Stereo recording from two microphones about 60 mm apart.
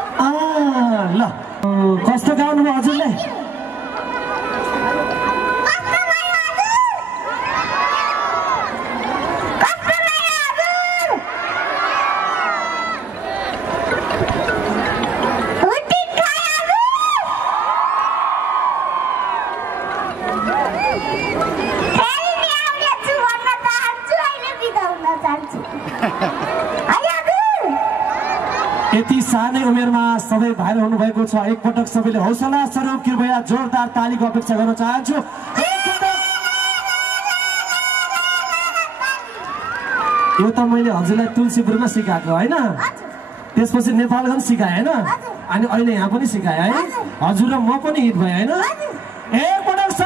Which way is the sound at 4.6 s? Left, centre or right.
Right.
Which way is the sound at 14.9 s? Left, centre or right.
Left.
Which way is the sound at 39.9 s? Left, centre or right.
Right.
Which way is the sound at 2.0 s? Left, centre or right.
Right.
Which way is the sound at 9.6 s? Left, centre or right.
Right.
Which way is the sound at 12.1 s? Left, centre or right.
Left.